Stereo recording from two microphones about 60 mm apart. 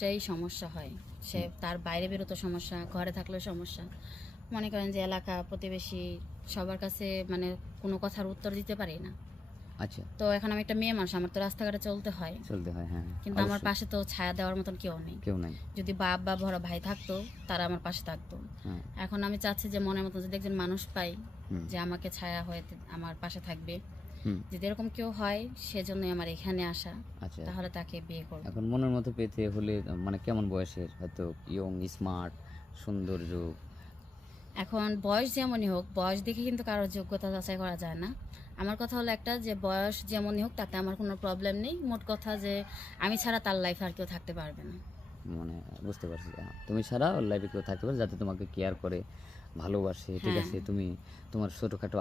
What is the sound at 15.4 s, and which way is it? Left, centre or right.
A woman's voice, centre.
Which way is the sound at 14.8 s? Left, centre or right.
Centre.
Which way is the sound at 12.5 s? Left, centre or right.
Centre.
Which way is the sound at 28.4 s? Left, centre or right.
Centre.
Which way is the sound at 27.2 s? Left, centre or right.
Centre.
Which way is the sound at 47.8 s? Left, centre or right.
Centre.